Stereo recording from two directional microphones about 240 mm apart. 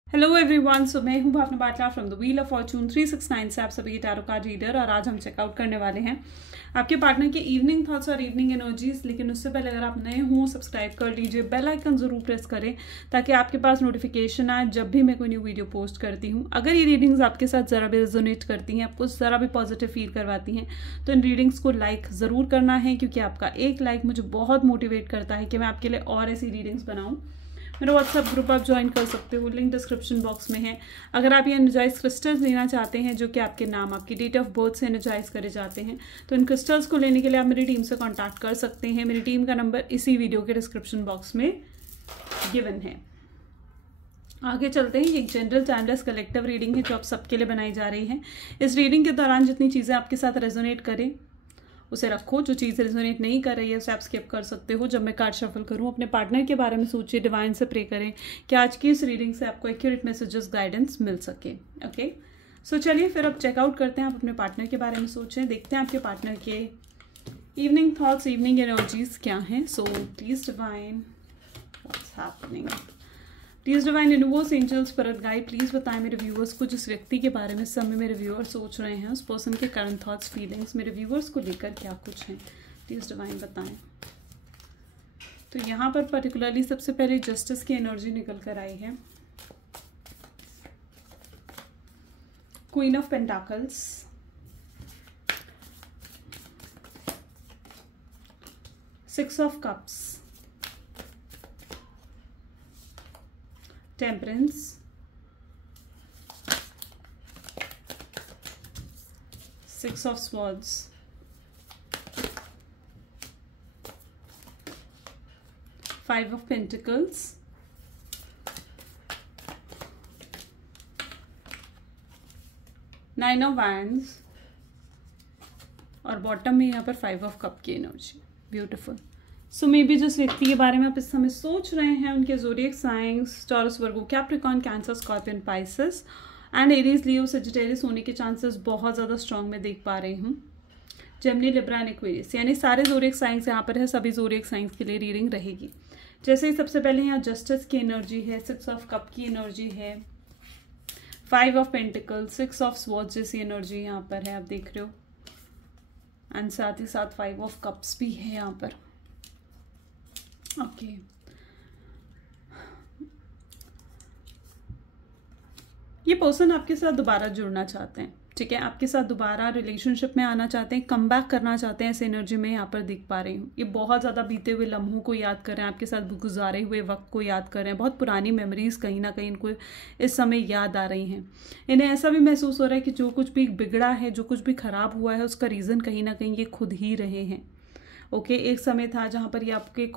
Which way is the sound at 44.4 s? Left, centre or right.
Right.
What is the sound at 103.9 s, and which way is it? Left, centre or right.
A woman's voice, right.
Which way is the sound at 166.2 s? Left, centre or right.
Right.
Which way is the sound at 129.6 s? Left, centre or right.
Right.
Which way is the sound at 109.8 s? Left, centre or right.
Right.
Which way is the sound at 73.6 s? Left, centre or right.
Right.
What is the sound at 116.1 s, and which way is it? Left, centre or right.
A woman's voice, right.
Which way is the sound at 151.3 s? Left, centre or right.
Right.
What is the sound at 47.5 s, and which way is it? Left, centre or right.
Speech, right.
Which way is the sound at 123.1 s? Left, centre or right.
Right.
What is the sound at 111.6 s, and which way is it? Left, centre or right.
Shuffling cards, right.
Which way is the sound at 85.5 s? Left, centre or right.
Right.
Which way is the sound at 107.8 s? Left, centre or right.
Right.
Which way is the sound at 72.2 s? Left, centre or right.
Right.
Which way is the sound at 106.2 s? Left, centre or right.
Centre.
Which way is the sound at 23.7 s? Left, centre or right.
Right.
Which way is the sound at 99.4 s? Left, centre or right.
Right.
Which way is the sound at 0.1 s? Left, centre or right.
Right.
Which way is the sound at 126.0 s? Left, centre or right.
Right.